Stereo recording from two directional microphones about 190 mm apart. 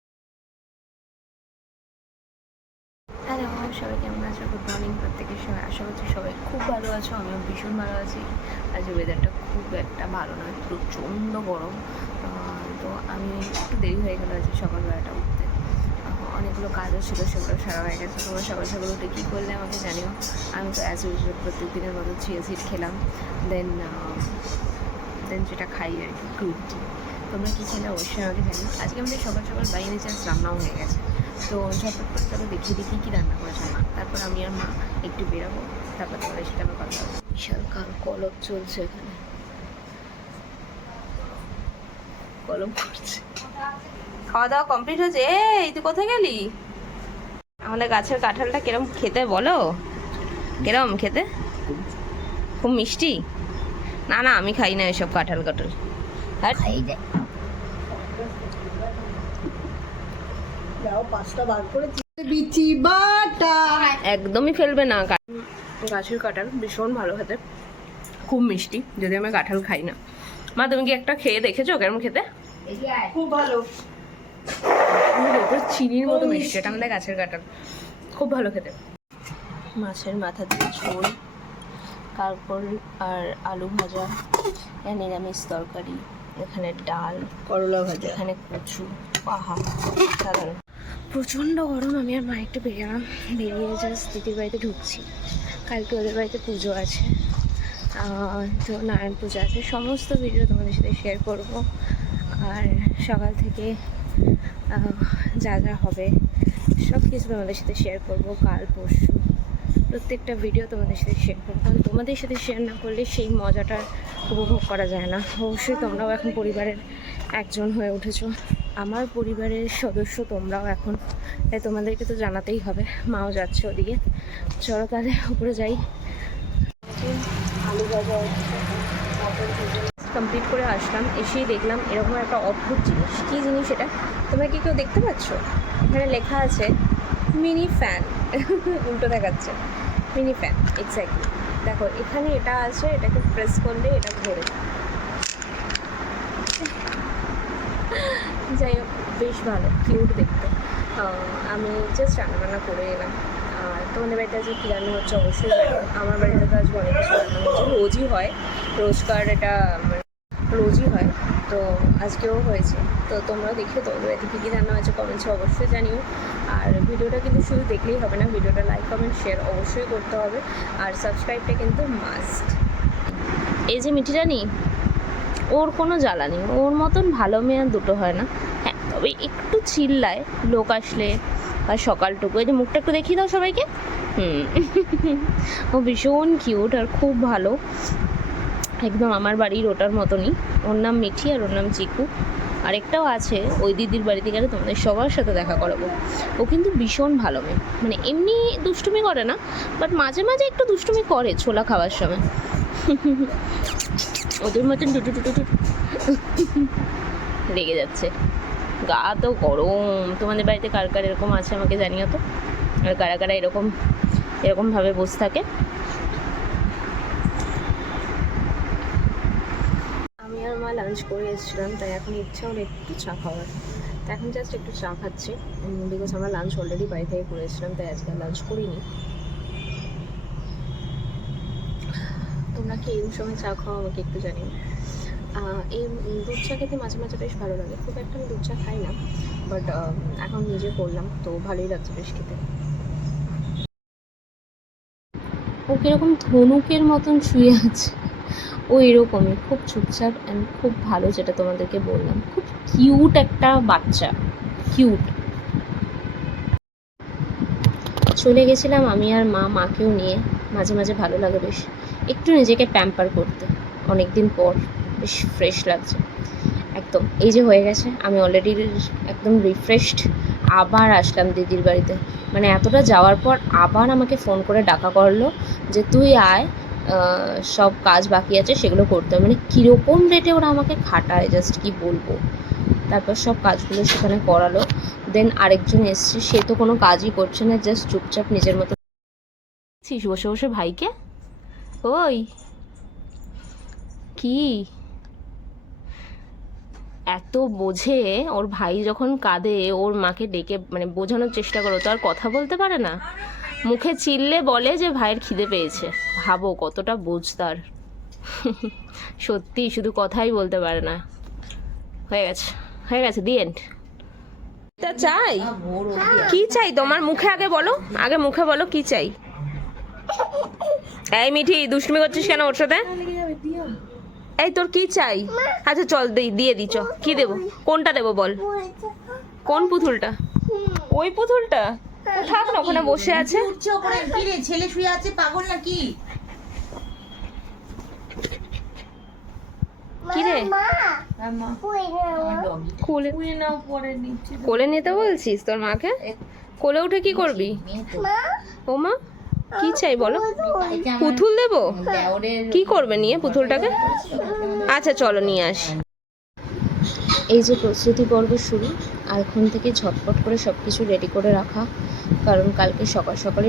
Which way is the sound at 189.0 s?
5° right (ahead or behind).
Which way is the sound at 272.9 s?
5° right (ahead or behind).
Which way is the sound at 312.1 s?
15° left (ahead or behind).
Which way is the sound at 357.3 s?
15° left (ahead or behind).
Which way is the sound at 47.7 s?
5° right (ahead or behind).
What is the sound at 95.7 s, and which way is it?
Speech, 5° left (ahead or behind).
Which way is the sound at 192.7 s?
Centre (ahead or behind).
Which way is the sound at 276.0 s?
5° right (ahead or behind).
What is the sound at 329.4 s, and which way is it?
A woman's voice, centre (ahead or behind).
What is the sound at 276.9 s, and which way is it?
Speech, 20° left (ahead or behind).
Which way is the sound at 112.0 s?
Centre (ahead or behind).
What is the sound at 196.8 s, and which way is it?
Speech, centre (ahead or behind).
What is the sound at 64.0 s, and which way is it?
Speech, 5° right (ahead or behind).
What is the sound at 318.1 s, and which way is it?
A woman's voice, 5° right (ahead or behind).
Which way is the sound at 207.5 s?
5° left (ahead or behind).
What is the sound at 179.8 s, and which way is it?
Speech, 5° right (ahead or behind).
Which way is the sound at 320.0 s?
25° right (ahead or behind).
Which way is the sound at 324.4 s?
20° right (ahead or behind).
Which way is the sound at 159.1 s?
Centre (ahead or behind).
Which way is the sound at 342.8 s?
5° right (ahead or behind).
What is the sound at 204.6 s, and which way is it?
Speech, centre (ahead or behind).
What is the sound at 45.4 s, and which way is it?
A woman's voice, centre (ahead or behind).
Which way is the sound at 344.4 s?
5° right (ahead or behind).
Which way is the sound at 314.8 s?
25° right (ahead or behind).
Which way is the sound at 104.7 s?
Centre (ahead or behind).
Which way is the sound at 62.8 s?
25° right (ahead or behind).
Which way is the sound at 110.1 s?
5° right (ahead or behind).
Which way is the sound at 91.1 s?
Centre (ahead or behind).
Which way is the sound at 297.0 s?
15° left (ahead or behind).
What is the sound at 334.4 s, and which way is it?
Speech, 55° right (ahead or behind).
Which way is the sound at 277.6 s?
5° right (ahead or behind).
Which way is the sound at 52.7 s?
5° right (ahead or behind).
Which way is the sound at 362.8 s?
15° left (ahead or behind).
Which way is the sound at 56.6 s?
50° right (ahead or behind).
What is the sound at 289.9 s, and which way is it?
Speech, 15° left (ahead or behind).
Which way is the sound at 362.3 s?
10° right (ahead or behind).